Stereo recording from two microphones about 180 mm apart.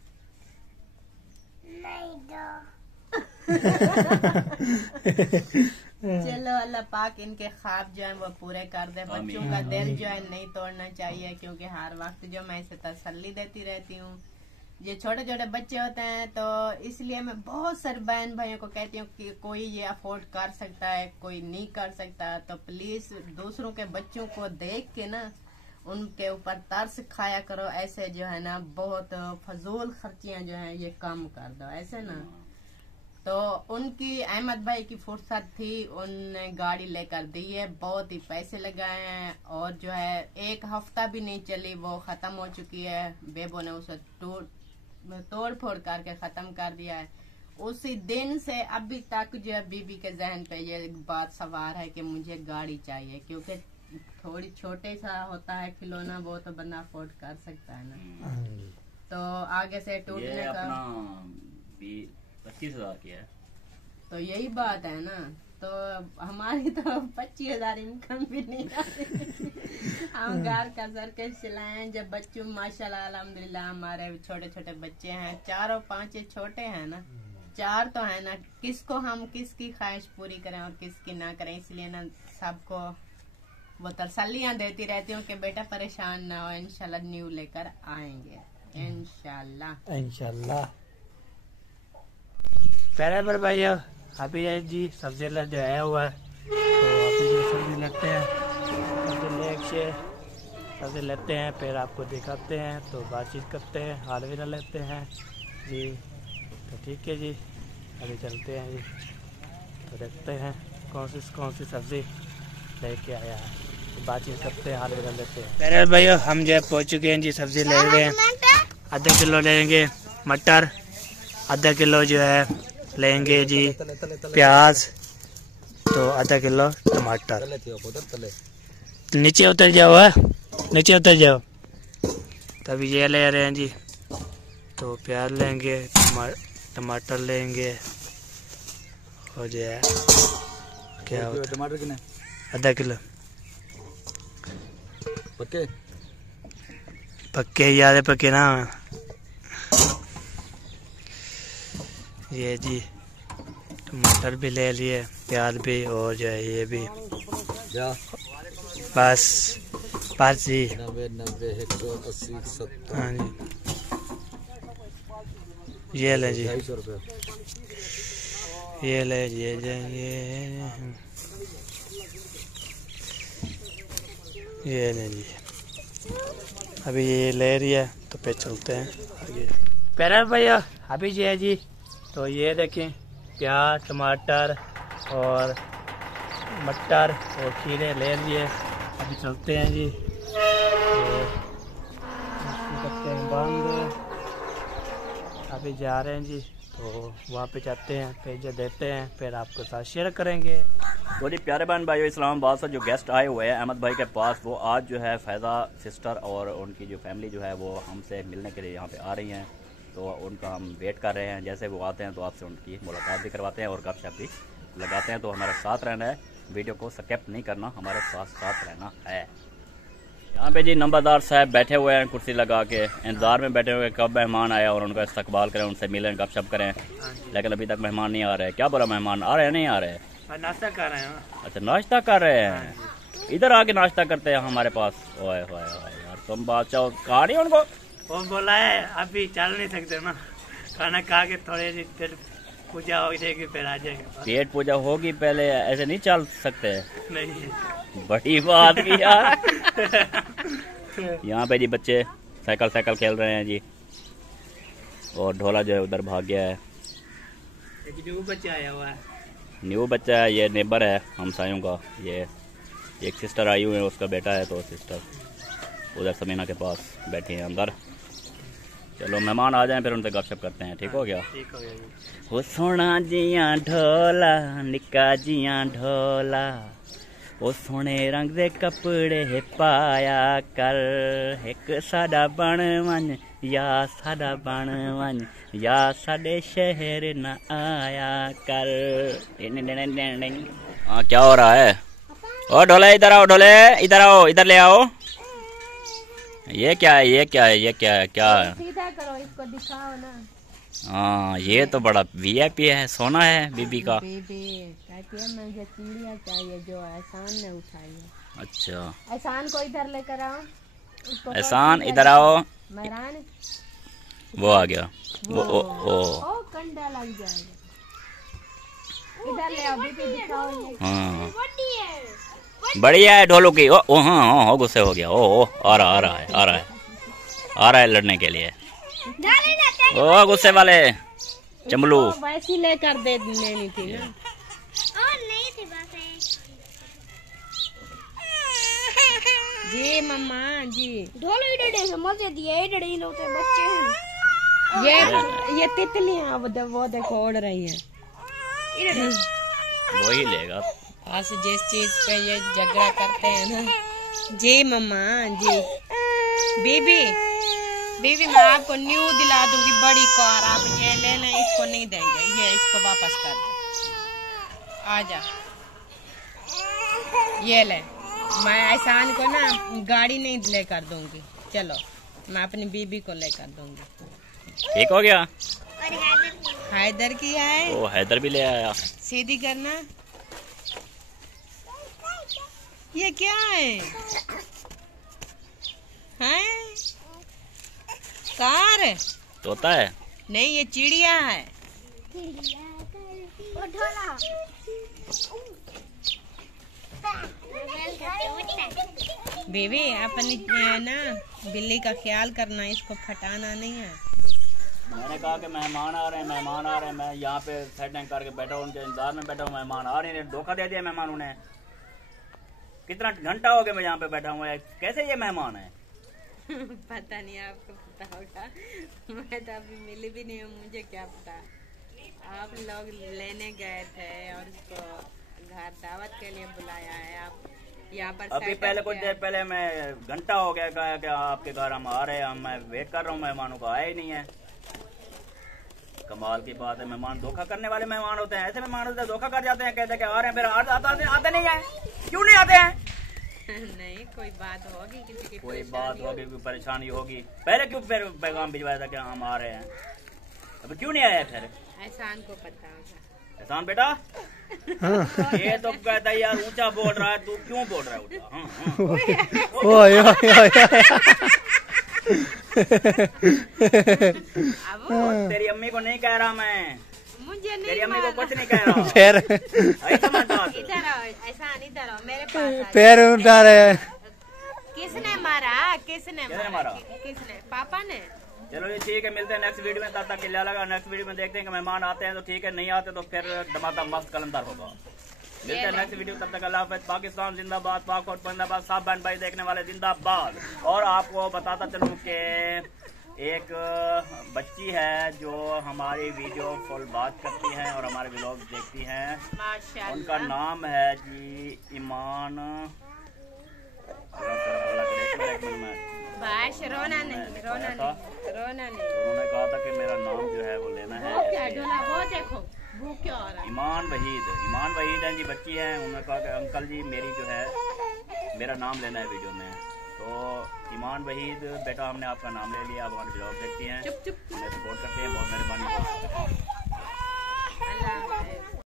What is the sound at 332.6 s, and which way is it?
Speech, 65° left (ahead or behind).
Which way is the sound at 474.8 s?
Centre (ahead or behind).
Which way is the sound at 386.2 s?
45° left (ahead or behind).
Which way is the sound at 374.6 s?
Centre (ahead or behind).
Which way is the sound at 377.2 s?
50° left (ahead or behind).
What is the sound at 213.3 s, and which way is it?
Speech, centre (ahead or behind).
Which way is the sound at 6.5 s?
15° left (ahead or behind).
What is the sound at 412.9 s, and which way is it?
Speech, 15° left (ahead or behind).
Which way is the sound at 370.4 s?
60° left (ahead or behind).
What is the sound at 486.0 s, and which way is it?
A man's voice, 20° left (ahead or behind).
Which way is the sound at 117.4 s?
15° left (ahead or behind).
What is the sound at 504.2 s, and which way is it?
Baby cry, 5° right (ahead or behind).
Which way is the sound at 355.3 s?
25° left (ahead or behind).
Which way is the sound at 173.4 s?
65° left (ahead or behind).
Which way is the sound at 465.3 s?
15° left (ahead or behind).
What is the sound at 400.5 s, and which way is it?
Speech, 85° left.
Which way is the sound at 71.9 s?
15° left (ahead or behind).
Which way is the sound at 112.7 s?
25° left (ahead or behind).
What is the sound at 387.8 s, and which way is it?
Dog, 45° left (ahead or behind).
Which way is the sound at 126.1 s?
20° left (ahead or behind).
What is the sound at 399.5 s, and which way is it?
Speech, 70° left (ahead or behind).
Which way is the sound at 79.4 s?
20° left (ahead or behind).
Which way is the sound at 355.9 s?
45° left (ahead or behind).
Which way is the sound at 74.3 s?
20° left (ahead or behind).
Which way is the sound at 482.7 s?
15° left (ahead or behind).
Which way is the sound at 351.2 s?
25° left (ahead or behind).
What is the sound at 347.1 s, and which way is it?
Speech, 70° left (ahead or behind).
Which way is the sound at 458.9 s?
10° right (ahead or behind).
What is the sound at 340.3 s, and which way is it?
Speech, 70° left (ahead or behind).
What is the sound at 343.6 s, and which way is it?
Speech, 15° left (ahead or behind).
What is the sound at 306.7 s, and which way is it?
Speech, 40° left (ahead or behind).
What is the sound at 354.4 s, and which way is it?
Speech, 65° left (ahead or behind).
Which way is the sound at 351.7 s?
35° left (ahead or behind).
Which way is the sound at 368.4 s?
70° left (ahead or behind).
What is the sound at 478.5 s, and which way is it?
Speech, 15° left (ahead or behind).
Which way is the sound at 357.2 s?
20° left (ahead or behind).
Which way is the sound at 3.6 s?
20° left (ahead or behind).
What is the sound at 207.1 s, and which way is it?
Speech, 5° left (ahead or behind).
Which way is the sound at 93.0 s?
Centre (ahead or behind).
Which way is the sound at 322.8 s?
Centre (ahead or behind).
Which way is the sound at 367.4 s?
70° left (ahead or behind).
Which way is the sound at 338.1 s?
65° left (ahead or behind).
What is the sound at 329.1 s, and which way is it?
Children playing, 50° left (ahead or behind).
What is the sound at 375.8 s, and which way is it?
A child's voice, 70° left (ahead or behind).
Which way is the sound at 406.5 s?
5° left (ahead or behind).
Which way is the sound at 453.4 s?
10° left (ahead or behind).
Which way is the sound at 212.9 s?
15° left (ahead or behind).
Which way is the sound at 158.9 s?
5° left (ahead or behind).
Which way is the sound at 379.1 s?
45° left (ahead or behind).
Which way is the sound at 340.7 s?
50° left (ahead or behind).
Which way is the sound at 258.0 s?
65° right (ahead or behind).